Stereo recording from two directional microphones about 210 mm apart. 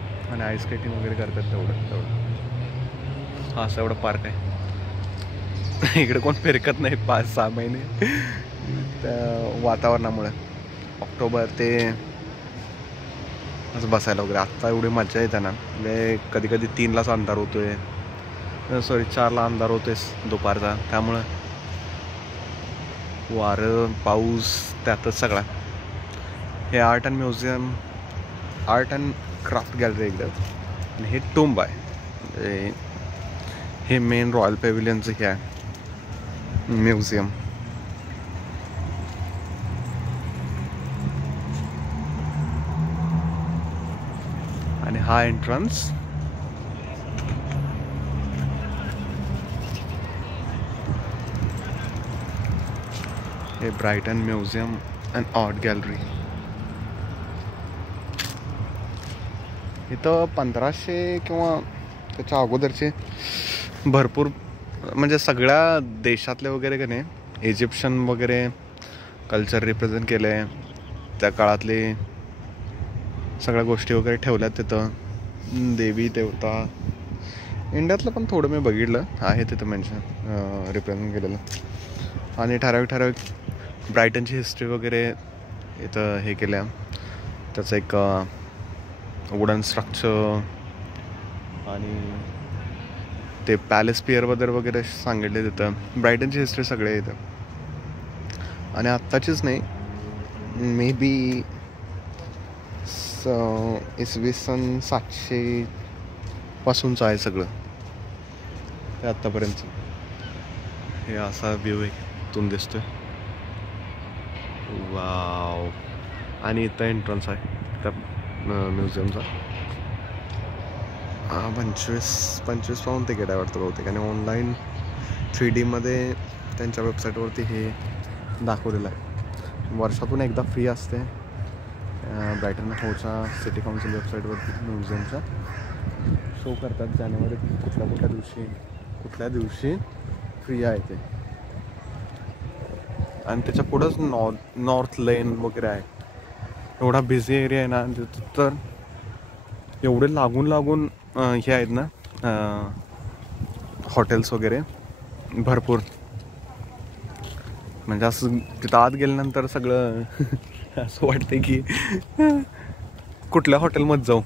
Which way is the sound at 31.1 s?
10° right (ahead or behind).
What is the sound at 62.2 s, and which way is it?
Speech, 5° right (ahead or behind).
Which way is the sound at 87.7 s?
15° right (ahead or behind).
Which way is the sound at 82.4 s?
15° right (ahead or behind).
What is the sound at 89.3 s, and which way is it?
Speech, 10° right (ahead or behind).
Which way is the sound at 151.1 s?
Centre (ahead or behind).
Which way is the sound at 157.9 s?
15° right (ahead or behind).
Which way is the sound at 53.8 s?
5° right (ahead or behind).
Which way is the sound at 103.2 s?
15° right (ahead or behind).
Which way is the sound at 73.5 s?
15° right (ahead or behind).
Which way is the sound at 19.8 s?
15° right (ahead or behind).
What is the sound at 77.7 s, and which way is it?
Speech, 20° right (ahead or behind).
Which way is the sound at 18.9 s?
15° right (ahead or behind).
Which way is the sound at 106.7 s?
20° right (ahead or behind).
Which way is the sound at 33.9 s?
10° right (ahead or behind).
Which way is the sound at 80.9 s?
5° right (ahead or behind).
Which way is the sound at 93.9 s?
15° right (ahead or behind).